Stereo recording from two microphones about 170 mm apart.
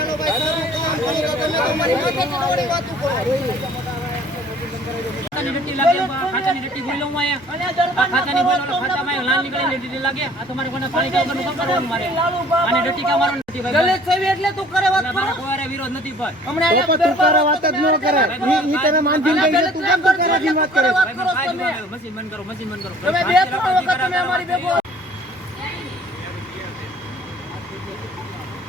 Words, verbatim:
વિરોધ નથી મશીન બંધ કરો મશીન બંધ કરો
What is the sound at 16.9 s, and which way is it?
Speech, 55° right (ahead or behind).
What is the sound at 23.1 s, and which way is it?
A man's voice, 5° right (ahead or behind).